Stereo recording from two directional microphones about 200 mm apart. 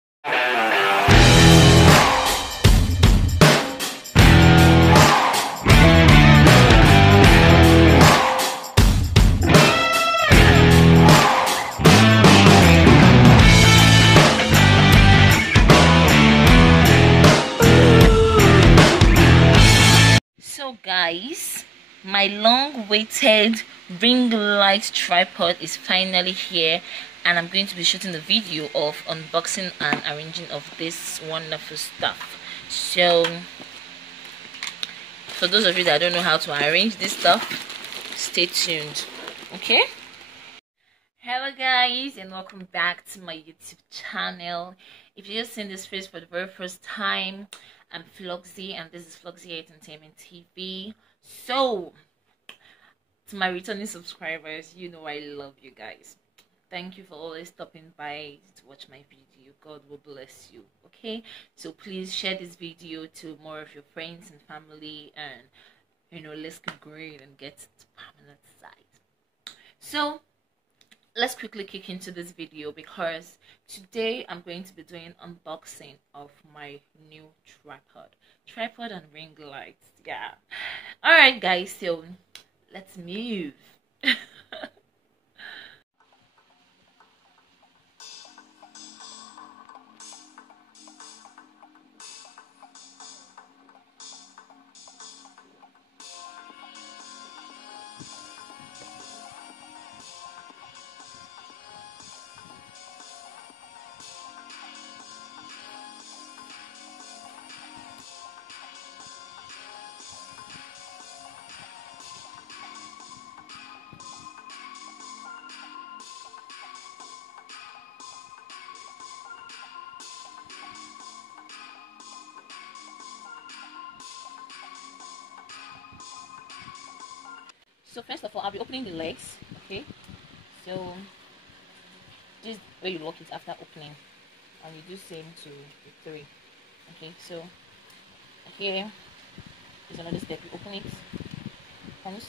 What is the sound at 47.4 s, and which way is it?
Speech, 5° left (ahead or behind).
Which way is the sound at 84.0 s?
Centre (ahead or behind).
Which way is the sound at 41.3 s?
5° left (ahead or behind).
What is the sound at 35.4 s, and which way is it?
Speech, 10° left (ahead or behind).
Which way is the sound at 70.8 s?
5° left (ahead or behind).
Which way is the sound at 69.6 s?
Centre (ahead or behind).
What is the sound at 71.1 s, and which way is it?
Speech, centre (ahead or behind).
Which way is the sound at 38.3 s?
20° left (ahead or behind).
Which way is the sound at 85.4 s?
5° left (ahead or behind).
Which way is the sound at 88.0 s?
30° left (ahead or behind).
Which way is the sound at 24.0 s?
5° left (ahead or behind).